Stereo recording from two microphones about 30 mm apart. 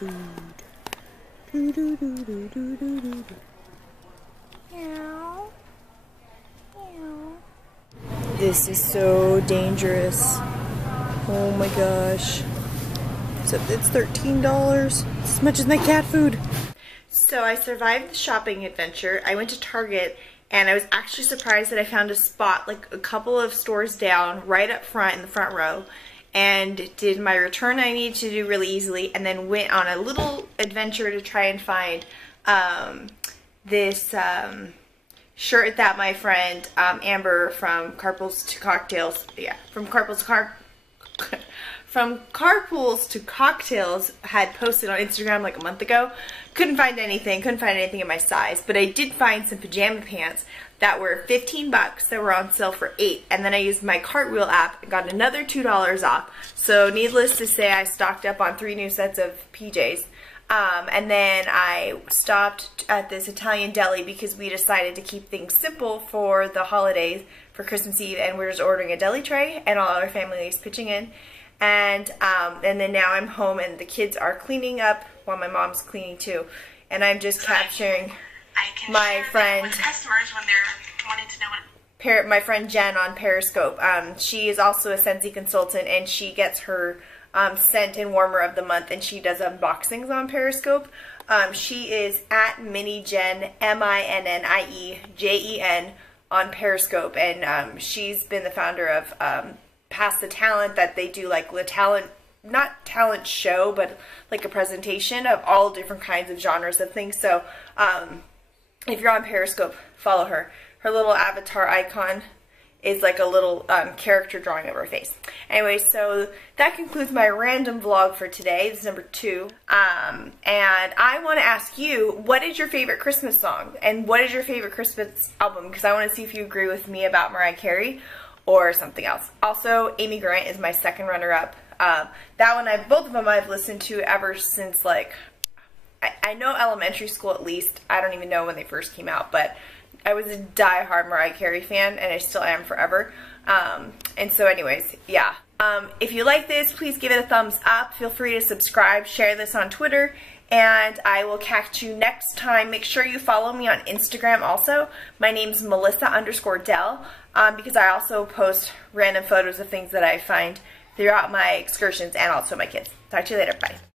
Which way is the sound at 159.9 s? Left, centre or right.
Centre.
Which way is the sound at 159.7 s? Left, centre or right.
Right.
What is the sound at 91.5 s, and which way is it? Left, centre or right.
Speech, right.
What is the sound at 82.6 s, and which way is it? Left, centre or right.
A woman's voice, centre.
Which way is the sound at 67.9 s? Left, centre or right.
Centre.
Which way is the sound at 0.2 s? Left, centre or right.
Centre.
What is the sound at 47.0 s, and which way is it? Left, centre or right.
A woman's voice, centre.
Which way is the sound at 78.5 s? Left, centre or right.
Right.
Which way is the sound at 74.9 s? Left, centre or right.
Centre.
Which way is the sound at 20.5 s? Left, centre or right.
Centre.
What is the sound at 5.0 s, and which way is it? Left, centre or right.
Cat, centre.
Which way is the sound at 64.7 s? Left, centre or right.
Centre.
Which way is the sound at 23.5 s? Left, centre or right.
Centre.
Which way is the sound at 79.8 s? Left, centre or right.
Right.